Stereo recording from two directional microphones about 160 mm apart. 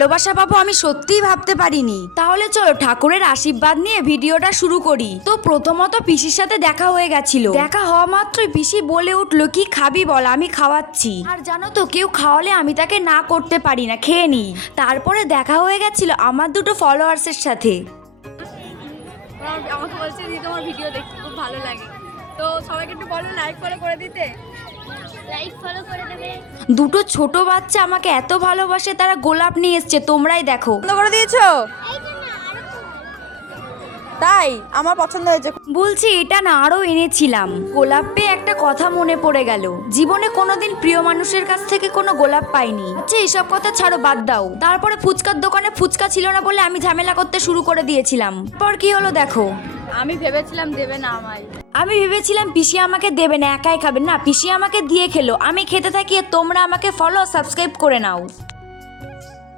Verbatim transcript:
ভালোবাসা পাবো আমি সত্যিই ভাবতে পারিনি। তাহলে চলো ঠাকুরের আশীর্বাদ নিয়ে ভিডিওটা শুরু করি। তো প্রথমত পিসির সাথে দেখা হয়ে গেছিল। দেখা হওয়া মাত্রই পিসি বলে উঠলো, কি খাবি বল, আমি খাওয়াচ্ছি। আর জানো তো কেউ খাওয়ালে আমি তাকে না করতে পারি না, খেয়ে নিই। তারপরে দেখা হয়ে গেছিল আমার দুটো ফলোয়ার্সের সাথে। আমাকে বলছে যে তোমার ভিডিও দেখতে খুব ভালো লাগে, তো সবাইকে একটু বলো লাইক ফলো করে দিতে। লাইক ফলো করে দেবে। দুটো ছোট বাচ্চা আমাকে এত ভালোবাসে, তারা গোলাপ নিয়ে এসছে, তোমরাই দেখো। পছন্দ করে দিয়েছো? তাই আমার পছন্দ হয়েছে। বলছি এটা না আরো এনেছিলাম। গোলাপ পেয়ে একটা কথা মনে পড়ে গেল, জীবনে কোনোদিন প্রিয় মানুষের কাছ থেকে কোনো গোলাপ পাইনি। আচ্ছা এসব কথা ছাড়ো, বাদ দাও। তারপরে ফুচকার দোকানে ফুচকা ছিল না বলে আমি ঝামেলা করতে শুরু করে দিয়েছিলাম। পর কি হলো দেখো। আমি ভেবেছিলাম দেবে না আমায়। আমি ভেবেছিলাম পিসি আমাকে দেবে না, একাই খাবেন না, পিসি আমাকে দিয়ে খেলো। আমি খেতে থাকি, তোমরা আমাকে ফলো সাবস্ক্রাইব করে নাও।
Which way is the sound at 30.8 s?
10° left (ahead or behind).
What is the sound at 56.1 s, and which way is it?
A woman's voice, 30° left (ahead or behind).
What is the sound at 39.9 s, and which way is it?
A woman's voice, 40° left (ahead or behind).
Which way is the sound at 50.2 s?
20° left (ahead or behind).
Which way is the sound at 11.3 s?
50° left (ahead or behind).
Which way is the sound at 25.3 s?
10° left (ahead or behind).